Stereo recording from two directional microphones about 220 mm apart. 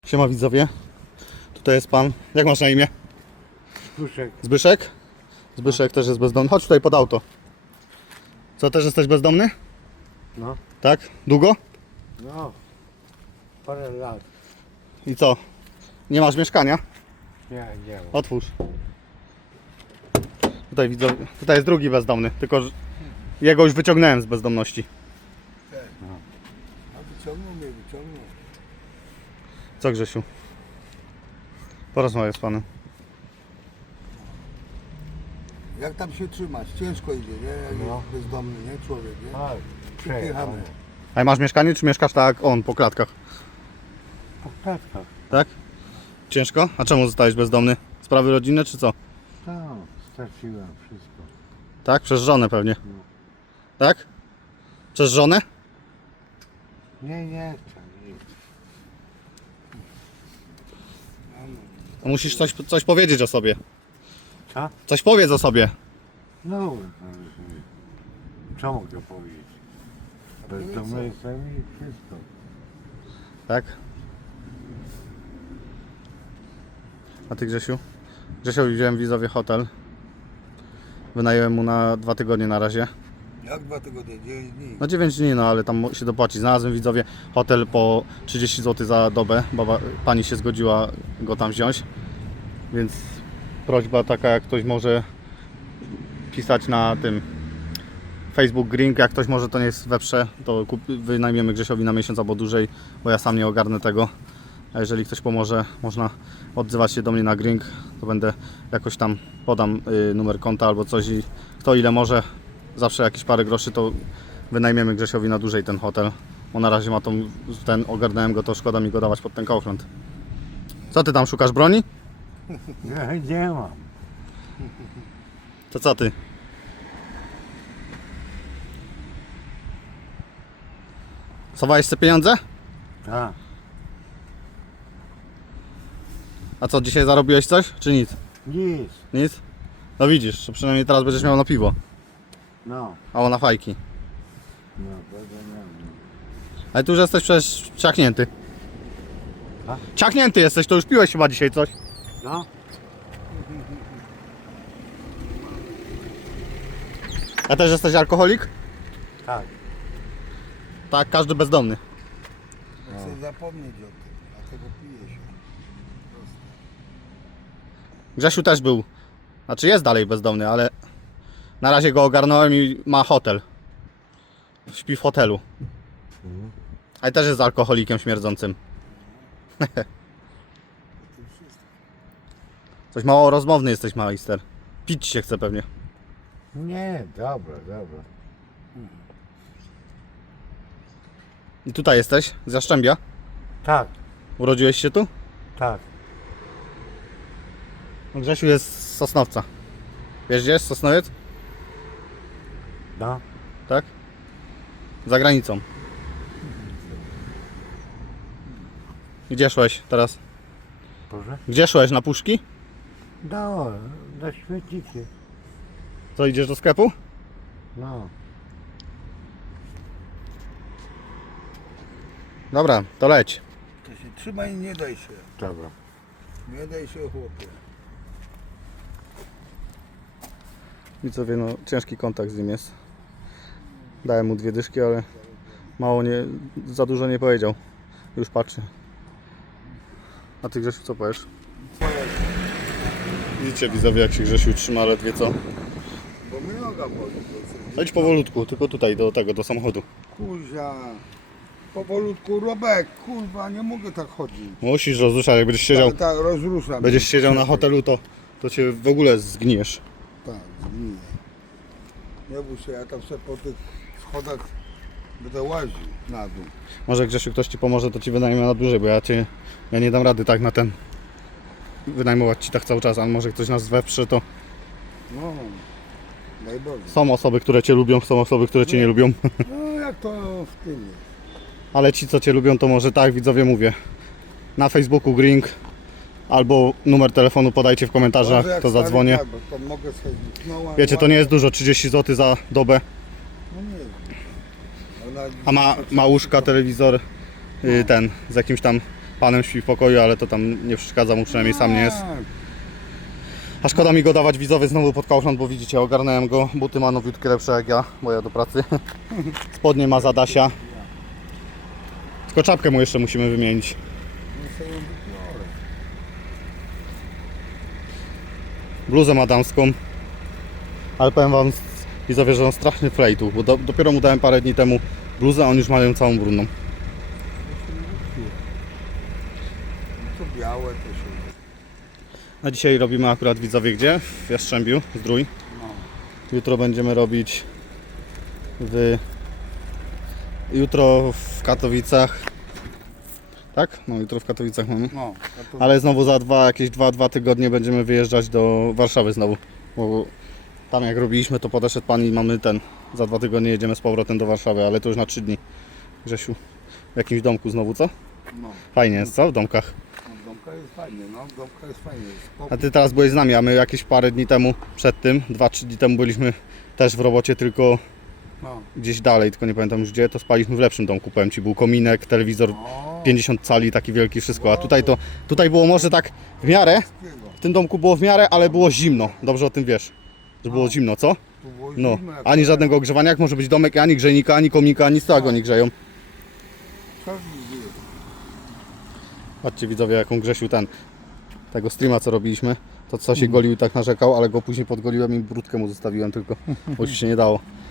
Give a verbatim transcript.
Siema widzowie, tutaj jest pan. Jak masz na imię? Zbyszek. Zbyszek? Zbyszek też jest bezdomny. Chodź tutaj pod auto. Co, też jesteś bezdomny? No. Tak? Długo? No. Parę lat. I co? Nie masz mieszkania? Nie, nie mam. Otwórz. Tutaj widzowie, tutaj jest drugi bezdomny, tylko jego już wyciągnąłem z bezdomności. Tak. No. A wyciągnął mnie, wyciągnął. Co, Grzesiu? Porozmawiaj z panem. Jak tam się trzymać? Ciężko idzie, nie? Jak no. Jest bezdomny, nie? Człowiek, nie? Tak, przyjechamy. A masz mieszkanie, czy mieszkasz tak jak on, po klatkach? Po klatkach. Tak? Ciężko? A czemu zostałeś bezdomny? Sprawy rodzinne, czy co? Tak, straciłem wszystko. Tak? Przez żonę pewnie? No. Tak? Przez żonę? Nie, nie. No musisz coś, coś powiedzieć o sobie. Co? Coś powiedz o sobie. No, co mogę powiedzieć? Bezdomny jestem i wszystko. Tak? A ty, Grzesiu? Grzesiu, wziąłem widzowie hotel. Wynająłem mu na dwa tygodnie na razie. Jak dwa tygodnie? dziewięć dni. No dziewięć dni, no ale tam się dopłaci. Znalazłem widzowie hotel po trzydzieści złotych za dobę. Baba, pani się zgodziła go tam wziąć. Więc prośba taka, jak ktoś może pisać na tym Facebook Green, jak ktoś może to nie jest weprze, to kup, wynajmiemy Grzesiowi na miesiąc albo dłużej, bo ja sam nie ogarnę tego. A jeżeli ktoś pomoże, można odzywać się do mnie na Green, to będę jakoś tam podam y, numer konta albo coś i kto ile może, zawsze jakieś parę groszy, to wynajmiemy Grzesiowi na dłużej ten hotel. Bo na razie ma tą, ten, ogarnąłem go, to szkoda mi go dawać pod ten Kaufland. Co ty tam szukasz, broni? Nie, nie mam. To co ty? Schowałeś sobie pieniądze? Tak. A co, dzisiaj zarobiłeś coś, czy nic? Nic. Nic? No widzisz, to przynajmniej teraz będziesz miał na piwo. No. Albo na fajki. No, będę miał. Ale tu już jesteś przecież ciachnięty. A? Ciachnięty jesteś, to już piłeś chyba dzisiaj coś. No. A też jesteś alkoholik? Tak. Tak, każdy bezdomny. No. Chcę zapomnieć o tym, a tego pije się. Grzesiu też był, znaczy jest dalej bezdomny, ale na razie go ogarnąłem i ma hotel. Śpi w hotelu. Mhm. Ale też jest alkoholikiem śmierdzącym. Coś mało rozmowny jesteś, majster. Pić się chce pewnie. Nie, dobra, dobra. I tutaj jesteś? Z Jastrzębia? Tak. Urodziłeś się tu? Tak. No Grzesiu jest z Sosnowca. Wiesz gdzie jest Sosnowiec? No. Tak? Za granicą. Gdzie szłeś teraz? Proszę? Gdzie szłeś? Na puszki? Do, do śmietnicy. To idziesz do sklepu? No. Dobra, to leć. To się trzymaj, nie daj się. Dobra. Nie daj się, chłopie. Widzowie, no ciężki kontakt z nim jest. Dałem mu dwie dyszki, ale mało nie, za dużo nie powiedział. Już patrzy. A ty, Grzesiu, co powiesz? Widzicie, widzowie, jak się Grzesiu trzyma ledwie co. Bo mi noga boli. Chodź powolutku, tylko tutaj, do tego, do samochodu. Kurwa. Powolutku, Robek, kurwa, nie mogę tak chodzić. Musisz rozruszać, jak będziesz siedział. Tak, tak, rozruszam. Będziesz siedział na hotelu, to, to cię w ogóle zgniesz. Tak, zgniję. Nie bój się, ja tam sobie po tych schodach będę łaził na dół. Może, Grzesiu, ktoś ci pomoże, to ci wynajmę na dłużej, bo ja cię, ja nie dam rady tak na ten wynajmować ci tak cały czas, a może ktoś nas wesprze, to... No, najbardziej. Są osoby, które cię lubią, są osoby, które cię nie lubią. No, jak to w tym jest. Ale ci, co cię lubią, to może tak, widzowie, mówię. Na Facebooku Gring, albo numer telefonu podajcie w komentarzach, to zadzwonię. Tak, to mogę sobie, no, wiecie, to nie jest dużo, trzydzieści złotych za dobę. No nie. A ma, ma łóżka, telewizor, no. Ten, z jakimś tam panem śpi w pokoju, ale to tam nie przeszkadza mu, przynajmniej sam nie jest. A szkoda mi go dawać, widzowie, znowu pod Kaufland, bo widzicie, ogarnąłem go. Buty ma nowiutkie, lepsze jak ja, bo ja do pracy. Spodnie ma z Adasia. Tylko czapkę mu jeszcze musimy wymienić. Bluzę ma damską. Ale powiem wam, widzowie, że on strasznie flejtu, bo do, dopiero mu dałem parę dni temu bluzę, a on już ma ją całą brudną. To białe to się... A dzisiaj robimy akurat, widzowie, gdzie? W Jastrzębiu, Zdrój. Jutro będziemy robić w... Jutro w Katowicach. Tak? No, jutro w Katowicach mamy. No, Katowice. Ale znowu za dwa, jakieś dwa, dwa tygodnie będziemy wyjeżdżać do Warszawy znowu. Bo tam jak robiliśmy, to podeszedł pan i mamy ten. Za dwa tygodnie jedziemy z powrotem do Warszawy, ale to już na trzy dni. Grzesiu, w jakimś domku znowu, co? No. Fajnie jest, co? W domkach. No, w domkach jest fajnie, no. W domkach jest fajnie. Jest a ty teraz byłeś z nami, a my jakieś parę dni temu, przed tym, dwa, trzy dni temu byliśmy też w robocie, tylko... No. Gdzieś dalej, tylko nie pamiętam już gdzie, to spaliśmy w lepszym domku, powiem ci, był kominek, telewizor o. pięćdziesiąt cali, taki wielki, wszystko, a tutaj to, tutaj było może tak w miarę, w tym domku było w miarę, ale było zimno, dobrze o tym wiesz, że było zimno, co? No, ani żadnego ogrzewania, jak może być domek, ani grzejnika, ani komika, ani stałego oni grzeją. Patrzcie, widzowie, jaką Grzesiu ten, tego streama co robiliśmy, to co się golił i tak narzekał, ale go później podgoliłem i brudkę mu zostawiłem tylko, bo już się nie dało.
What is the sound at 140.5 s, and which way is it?
Speech, 35° left (ahead or behind).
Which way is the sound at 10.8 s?
40° left (ahead or behind).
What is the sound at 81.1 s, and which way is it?
Speech, 20° left (ahead or behind).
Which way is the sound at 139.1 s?
25° left (ahead or behind).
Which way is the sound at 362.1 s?
40° left (ahead or behind).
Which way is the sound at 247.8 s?
40° left (ahead or behind).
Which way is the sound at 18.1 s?
5° right (ahead or behind).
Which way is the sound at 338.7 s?
25° left (ahead or behind).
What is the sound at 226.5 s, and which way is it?
Speech, 45° right (ahead or behind).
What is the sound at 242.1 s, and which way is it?
Vehicle, 50° right (ahead or behind).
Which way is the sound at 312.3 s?
40° left (ahead or behind).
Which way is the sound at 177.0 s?
20° left (ahead or behind).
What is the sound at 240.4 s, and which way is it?
Speech, 15° left (ahead or behind).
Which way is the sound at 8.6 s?
50° left (ahead or behind).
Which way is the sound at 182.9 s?
20° left (ahead or behind).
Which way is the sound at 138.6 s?
15° left (ahead or behind).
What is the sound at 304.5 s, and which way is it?
Speech, 30° left (ahead or behind).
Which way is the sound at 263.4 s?
15° left (ahead or behind).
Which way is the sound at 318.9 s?
35° left (ahead or behind).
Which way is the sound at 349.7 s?
20° left (ahead or behind).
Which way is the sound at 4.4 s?
40° left (ahead or behind).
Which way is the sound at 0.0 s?
25° left (ahead or behind).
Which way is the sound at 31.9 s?
Centre (ahead or behind).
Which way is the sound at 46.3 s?
30° left (ahead or behind).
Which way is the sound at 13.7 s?
20° left (ahead or behind).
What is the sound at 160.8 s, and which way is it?
Speech, 30° left (ahead or behind).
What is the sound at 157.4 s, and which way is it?
Speech, 25° left (ahead or behind).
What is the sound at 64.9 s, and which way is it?
Speech, 35° left (ahead or behind).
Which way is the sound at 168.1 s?
20° left (ahead or behind).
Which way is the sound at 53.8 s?
25° left (ahead or behind).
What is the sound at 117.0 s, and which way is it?
Speech, 25° left (ahead or behind).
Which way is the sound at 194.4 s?
30° left (ahead or behind).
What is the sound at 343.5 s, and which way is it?
A man's voice, 35° left (ahead or behind).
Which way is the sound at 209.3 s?
30° left (ahead or behind).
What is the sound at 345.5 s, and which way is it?
A man's voice, 35° left (ahead or behind).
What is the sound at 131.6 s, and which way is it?
Speech, 25° left (ahead or behind).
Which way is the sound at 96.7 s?
5° left (ahead or behind).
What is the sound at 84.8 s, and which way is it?
Speech, 20° left (ahead or behind).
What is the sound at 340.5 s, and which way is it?
A man's voice, 35° left (ahead or behind).